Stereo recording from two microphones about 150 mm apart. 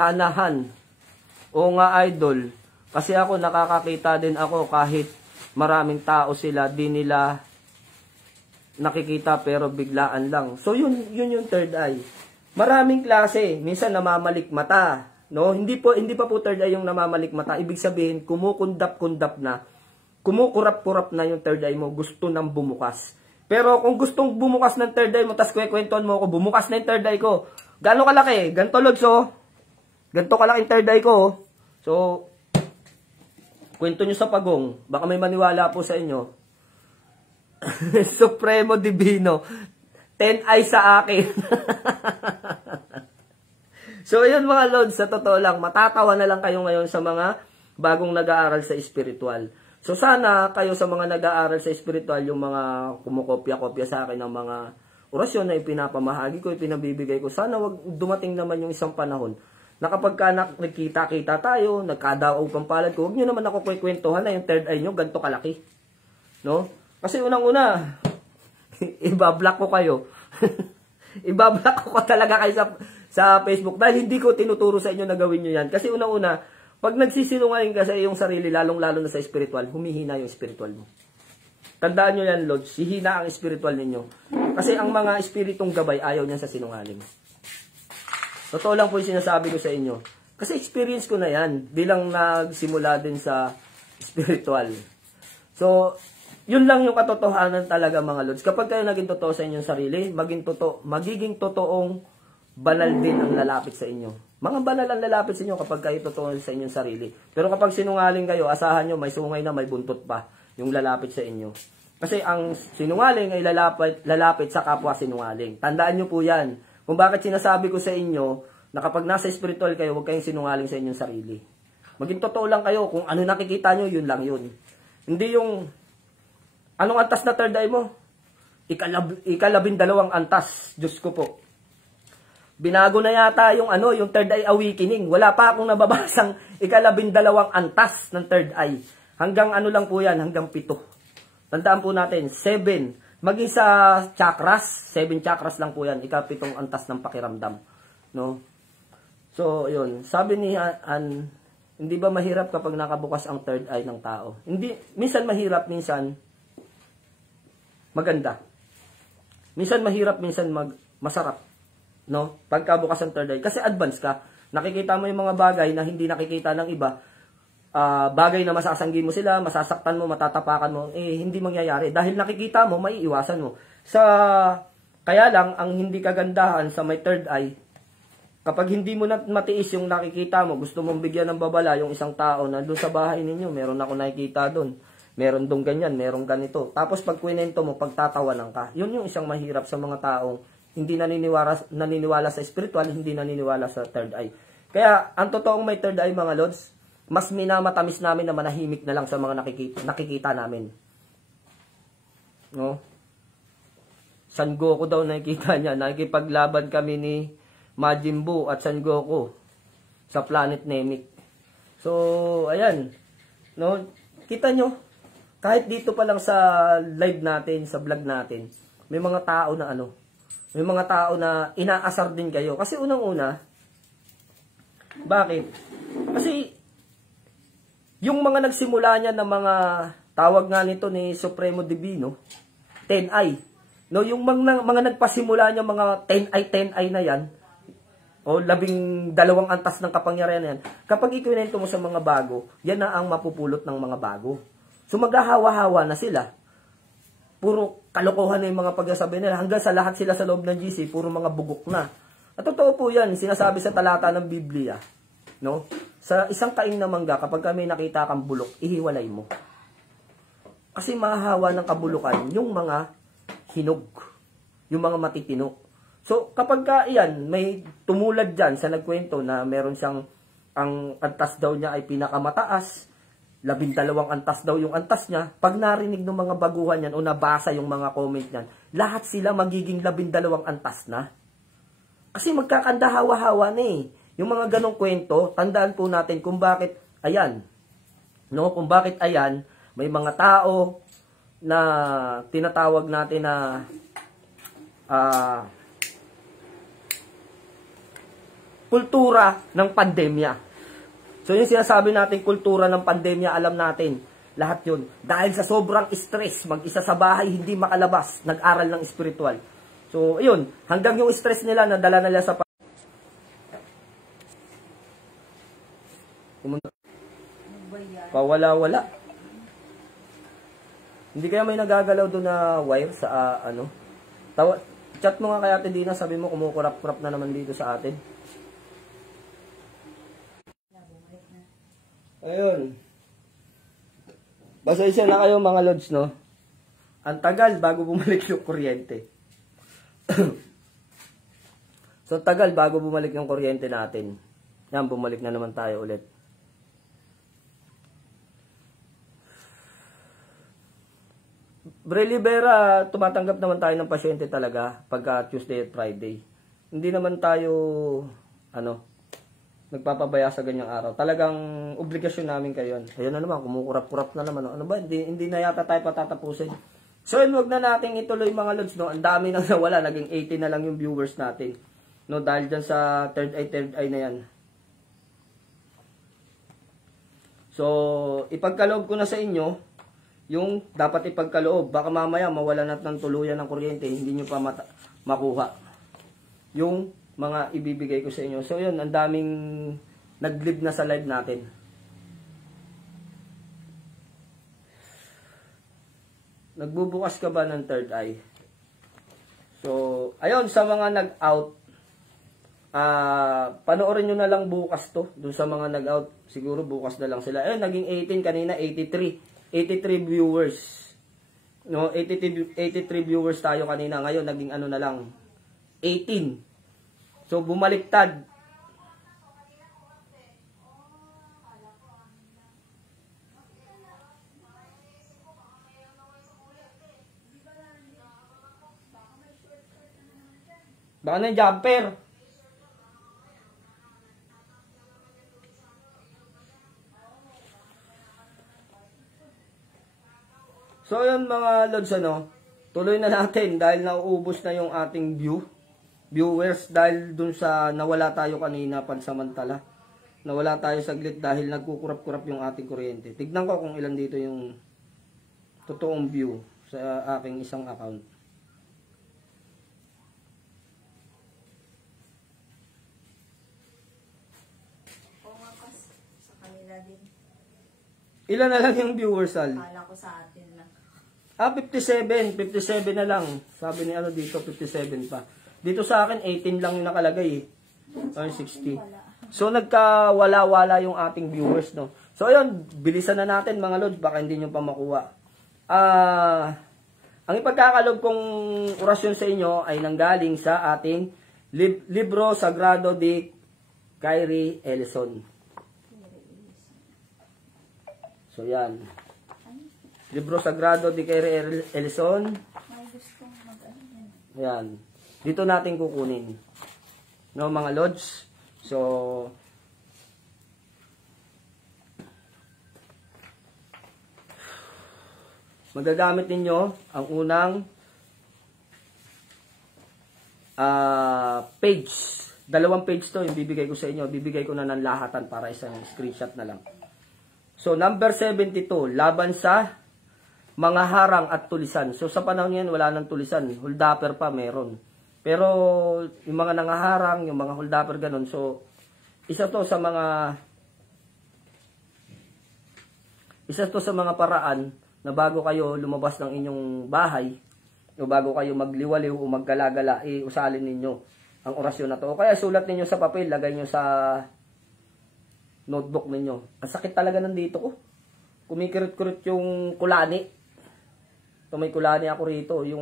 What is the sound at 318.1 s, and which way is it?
Speech, 15° right (ahead or behind).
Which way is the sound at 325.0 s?
15° right (ahead or behind).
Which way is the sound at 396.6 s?
15° right (ahead or behind).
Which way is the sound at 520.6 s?
5° right (ahead or behind).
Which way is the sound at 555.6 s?
10° right (ahead or behind).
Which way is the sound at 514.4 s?
10° right (ahead or behind).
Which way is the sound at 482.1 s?
15° right (ahead or behind).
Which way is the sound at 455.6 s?
Centre (ahead or behind).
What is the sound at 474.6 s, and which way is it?
Speech, 10° right (ahead or behind).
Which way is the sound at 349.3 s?
15° right (ahead or behind).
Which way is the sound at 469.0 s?
Centre (ahead or behind).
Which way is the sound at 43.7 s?
Centre (ahead or behind).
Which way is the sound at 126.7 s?
10° right (ahead or behind).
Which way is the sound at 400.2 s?
10° right (ahead or behind).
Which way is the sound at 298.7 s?
15° right (ahead or behind).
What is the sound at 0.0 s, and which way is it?
Speech, 10° right (ahead or behind).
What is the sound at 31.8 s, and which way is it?
Speech, centre (ahead or behind).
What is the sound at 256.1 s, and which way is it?
Speech, 15° right (ahead or behind).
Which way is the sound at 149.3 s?
10° right (ahead or behind).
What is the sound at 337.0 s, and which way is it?
A man's voice, 15° right (ahead or behind).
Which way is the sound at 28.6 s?
5° left (ahead or behind).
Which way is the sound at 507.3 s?
10° right (ahead or behind).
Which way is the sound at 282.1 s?
15° right (ahead or behind).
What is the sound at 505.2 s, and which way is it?
Speech, 15° right (ahead or behind).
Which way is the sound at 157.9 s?
15° right (ahead or behind).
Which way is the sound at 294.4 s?
10° right (ahead or behind).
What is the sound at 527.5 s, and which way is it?
Speech, 10° right (ahead or behind).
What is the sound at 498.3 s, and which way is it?
Speech, 20° right (ahead or behind).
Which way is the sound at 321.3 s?
15° right (ahead or behind).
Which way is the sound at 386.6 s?
15° right (ahead or behind).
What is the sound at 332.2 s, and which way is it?
Speech, 40° right (ahead or behind).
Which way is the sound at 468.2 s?
5° right (ahead or behind).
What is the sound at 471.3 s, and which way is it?
Speech, centre (ahead or behind).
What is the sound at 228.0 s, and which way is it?
A man's voice, 10° right (ahead or behind).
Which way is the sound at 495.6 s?
20° right (ahead or behind).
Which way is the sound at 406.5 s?
Centre (ahead or behind).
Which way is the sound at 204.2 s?
10° right (ahead or behind).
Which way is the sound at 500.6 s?
10° right (ahead or behind).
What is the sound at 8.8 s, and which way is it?
Speech, 10° right (ahead or behind).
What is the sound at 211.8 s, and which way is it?
A man's voice, 15° right (ahead or behind).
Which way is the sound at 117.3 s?
15° right (ahead or behind).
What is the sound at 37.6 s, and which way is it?
A woman's voice, 15° right (ahead or behind).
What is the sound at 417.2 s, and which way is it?
A man's voice, 15° right (ahead or behind).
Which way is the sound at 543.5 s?
10° right (ahead or behind).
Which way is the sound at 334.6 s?
55° right (ahead or behind).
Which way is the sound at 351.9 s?
15° right (ahead or behind).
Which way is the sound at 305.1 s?
15° right (ahead or behind).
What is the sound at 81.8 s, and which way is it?
A man's voice, 15° right (ahead or behind).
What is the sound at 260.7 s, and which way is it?
Speech, 15° right (ahead or behind).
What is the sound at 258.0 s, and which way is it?
Speech, 15° right (ahead or behind).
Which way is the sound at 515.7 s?
15° right (ahead or behind).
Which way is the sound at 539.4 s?
10° right (ahead or behind).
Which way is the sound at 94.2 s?
15° right (ahead or behind).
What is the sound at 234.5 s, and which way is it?
Speech, 15° right (ahead or behind).